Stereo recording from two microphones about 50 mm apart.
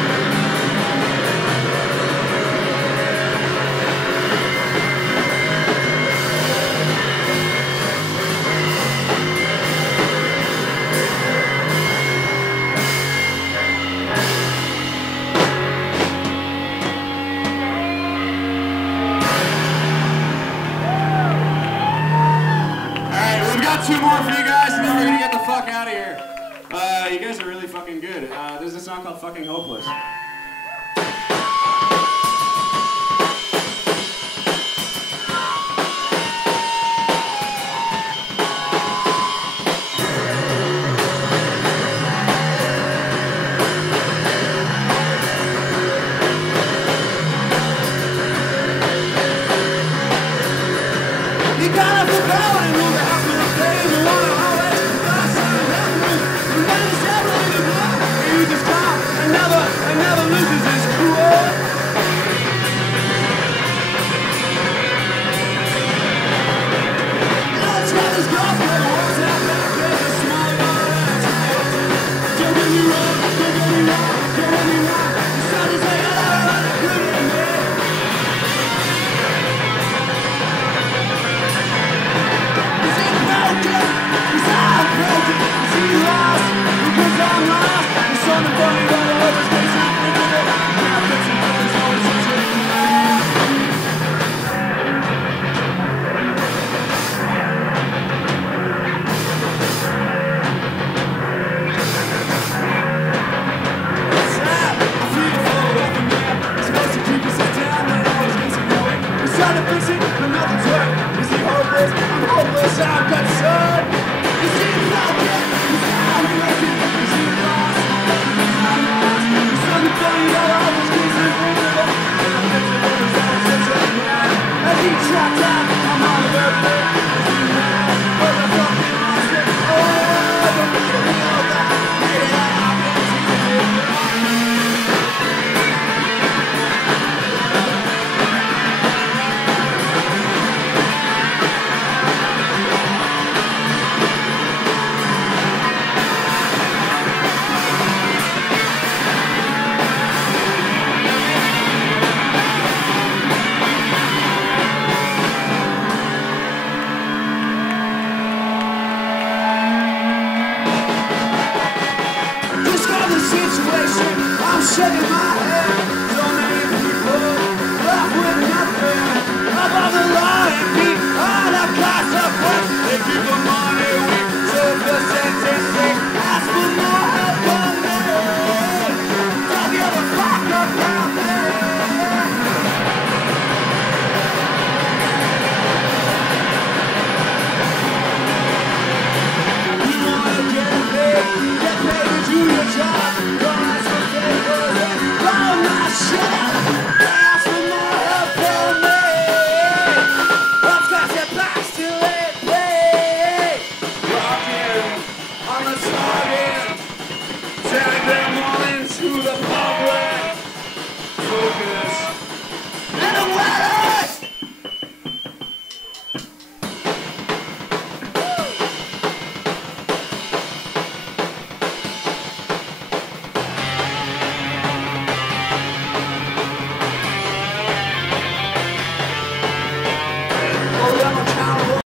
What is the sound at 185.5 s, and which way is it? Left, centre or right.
Train, centre.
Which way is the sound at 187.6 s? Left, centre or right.
Centre.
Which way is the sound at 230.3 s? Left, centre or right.
Centre.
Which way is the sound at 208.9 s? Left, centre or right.
Centre.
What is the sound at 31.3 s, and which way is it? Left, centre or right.
Music, centre.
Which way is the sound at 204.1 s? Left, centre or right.
Centre.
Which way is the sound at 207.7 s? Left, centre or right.
Centre.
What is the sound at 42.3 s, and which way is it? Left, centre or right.
Music, centre.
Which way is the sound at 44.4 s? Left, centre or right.
Centre.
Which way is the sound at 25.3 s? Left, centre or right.
Centre.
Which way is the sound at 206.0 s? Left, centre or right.
Centre.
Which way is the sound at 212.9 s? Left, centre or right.
Centre.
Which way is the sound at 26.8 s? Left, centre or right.
Centre.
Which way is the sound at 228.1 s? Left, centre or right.
Centre.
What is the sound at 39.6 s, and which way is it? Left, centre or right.
Drum kit, centre.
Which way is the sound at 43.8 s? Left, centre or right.
Centre.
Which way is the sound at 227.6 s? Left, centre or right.
Centre.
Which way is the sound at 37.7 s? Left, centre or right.
Centre.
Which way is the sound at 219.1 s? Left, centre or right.
Centre.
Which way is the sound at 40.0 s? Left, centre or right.
Centre.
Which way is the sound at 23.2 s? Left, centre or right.
Centre.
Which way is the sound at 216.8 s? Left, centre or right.
Centre.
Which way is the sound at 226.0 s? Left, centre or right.
Right.